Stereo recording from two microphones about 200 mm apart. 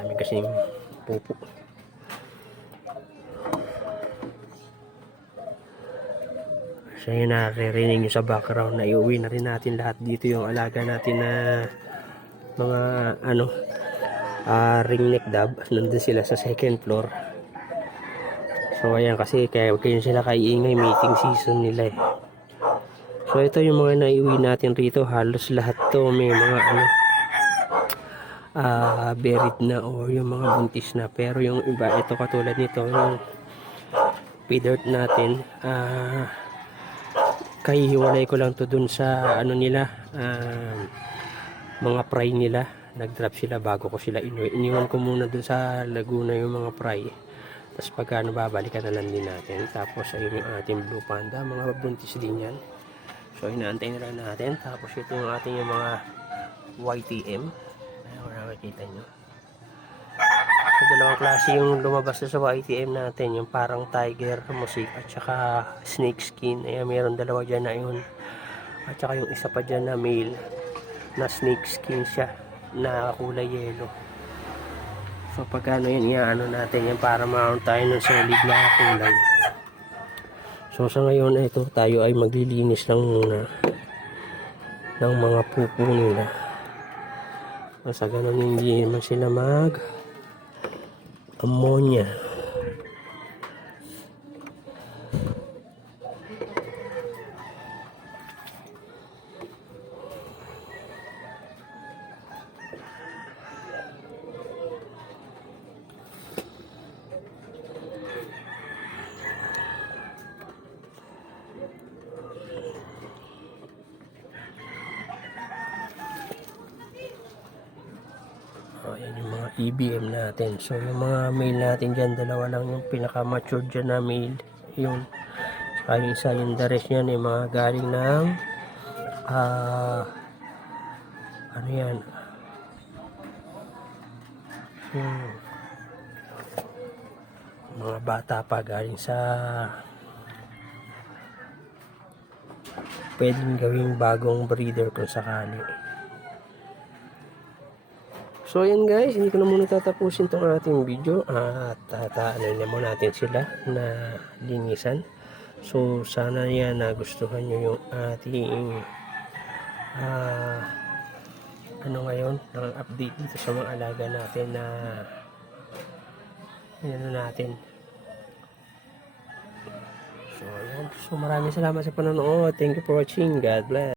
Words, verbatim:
Dami kasing pupo. So yun, naririnig nyo sa background na iuwi na rin natin lahat dito yung alaga natin na mga ano uh, ringneck dove. Nandun sila sa second floor. So ayan, kasi kaya huwag kayo sila kaiingay, mating season nila eh. So ito yung mga naiuwi natin rito, halos lahat to may mga ano uh, buried na o yung mga buntis na. Pero yung iba, ito katulad nito yung feeder natin, ah uh, kaya hiwalay ko lang to dun sa ano nila, uh, mga fry nila. Nag-drop sila bago ko sila inuwi. Iniwan ko muna dun sa Laguna yung mga fry. Tapos pagka ano, babalikan na lang din natin. Tapos ayun yung ating blue panda, mga buntis din yan. So inaantay na lang natin. Tapos ito yung ating yung mga Y T M. Ayan kung nakikita nyo. So dalawang klase yung lumabas na sa Y T M natin, yung parang tiger musik at saka snake skin. Ayan, mayroon dalawa dyan na yun. At saka yung isa pa dyan na male na snake skin siya na kulay yellow. So pagkano yan, iaano natin yan para makaroon tayo ng solid na kulay. So sa ngayon ito, tayo ay maglilinis lang muna ng mga pupo nila. Sa ganun hindi naman sila mag ammonia. Oh, yan yung mga E B M natin. So yung mga male natin dyan, dalawa lang yung pinaka mature dyan na male. Yun. Saka yung isa, yung the rest yan, yung mga galing ng uh, ano yan, hmm, mga bata pa galing sa pwedeng gawing bagong breeder kung sakali. So yan guys, hindi ko na muna tatapusin itong ating video at tataanin na muna natin sila na linisan. So sana yan nagustuhan nyo yung ating uh, ano ngayon, ng update dito sa mga alaga natin na ano natin. So yan, so maraming salamat sa panonood. Thank you for watching. God bless.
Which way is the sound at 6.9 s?
10° left (ahead or behind).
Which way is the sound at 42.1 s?
10° right (ahead or behind).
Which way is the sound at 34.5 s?
10° right (ahead or behind).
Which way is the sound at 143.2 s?
30° left (ahead or behind).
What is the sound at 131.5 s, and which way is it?
Speech, 20° left (ahead or behind).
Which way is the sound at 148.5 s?
Centre (ahead or behind).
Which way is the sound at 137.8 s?
10° left (ahead or behind).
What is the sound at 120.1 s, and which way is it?
Speech, 25° left (ahead or behind).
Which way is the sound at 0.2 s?
5° left (ahead or behind).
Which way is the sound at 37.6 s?
10° right (ahead or behind).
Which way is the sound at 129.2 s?
15° left (ahead or behind).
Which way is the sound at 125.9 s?
25° left (ahead or behind).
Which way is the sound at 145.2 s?
15° left (ahead or behind).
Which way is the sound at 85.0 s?
30° left (ahead or behind).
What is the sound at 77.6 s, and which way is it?
Speech, centre (ahead or behind).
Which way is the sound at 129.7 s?
25° left (ahead or behind).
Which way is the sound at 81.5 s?
25° left (ahead or behind).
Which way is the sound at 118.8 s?
15° left (ahead or behind).